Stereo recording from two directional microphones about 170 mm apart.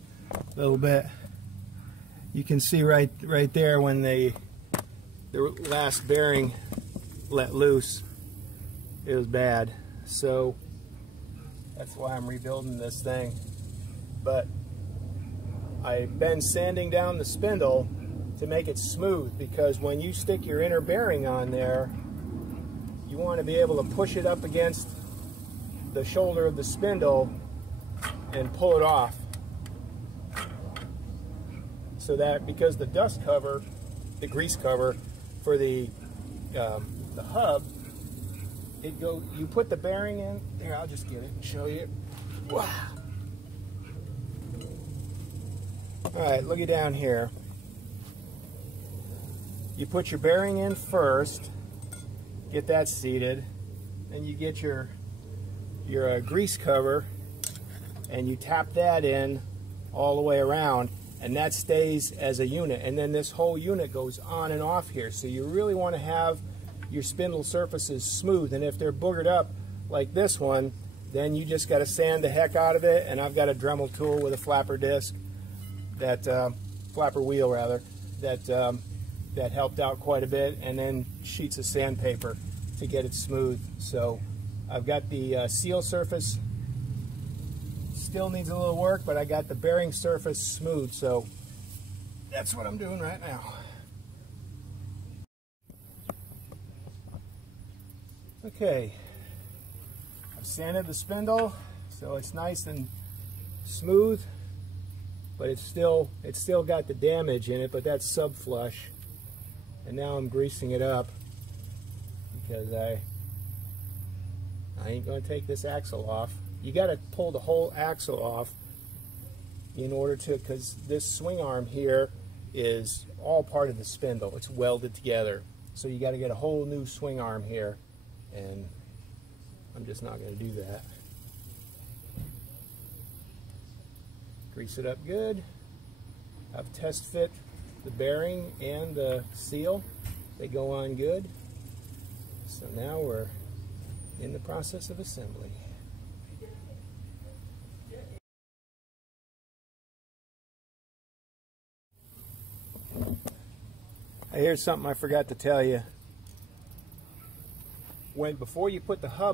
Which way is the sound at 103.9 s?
10° right (ahead or behind).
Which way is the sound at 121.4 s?
25° right (ahead or behind).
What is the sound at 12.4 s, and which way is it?
Speech, 20° right (ahead or behind).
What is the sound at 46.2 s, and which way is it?
Speech, 25° right (ahead or behind).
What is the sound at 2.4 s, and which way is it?
Speech, 50° right (ahead or behind).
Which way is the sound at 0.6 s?
60° right (ahead or behind).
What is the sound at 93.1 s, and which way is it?
Speech, 25° right (ahead or behind).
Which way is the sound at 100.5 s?
20° right (ahead or behind).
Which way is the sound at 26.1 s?
20° right (ahead or behind).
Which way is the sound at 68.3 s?
25° right (ahead or behind).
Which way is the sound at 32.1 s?
25° right (ahead or behind).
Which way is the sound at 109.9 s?
15° right (ahead or behind).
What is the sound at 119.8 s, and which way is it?
Speech, 20° right (ahead or behind).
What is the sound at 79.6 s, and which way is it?
Speech, 20° right (ahead or behind).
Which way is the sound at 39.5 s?
25° right (ahead or behind).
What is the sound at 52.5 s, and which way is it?
Speech, 20° right (ahead or behind).